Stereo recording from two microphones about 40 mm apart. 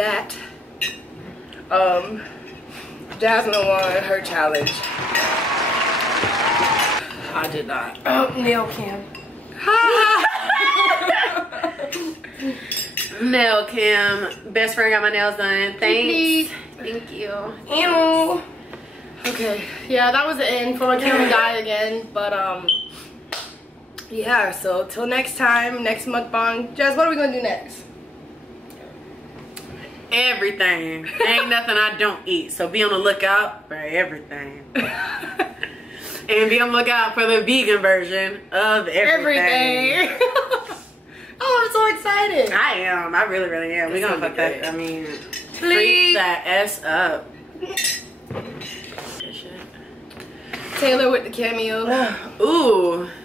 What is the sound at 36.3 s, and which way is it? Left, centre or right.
Speech, centre.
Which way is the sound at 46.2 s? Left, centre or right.
Centre.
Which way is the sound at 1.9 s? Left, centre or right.
Left.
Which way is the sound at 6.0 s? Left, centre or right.
Centre.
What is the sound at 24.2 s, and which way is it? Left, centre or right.
A woman's voice, centre.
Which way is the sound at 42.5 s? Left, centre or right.
Centre.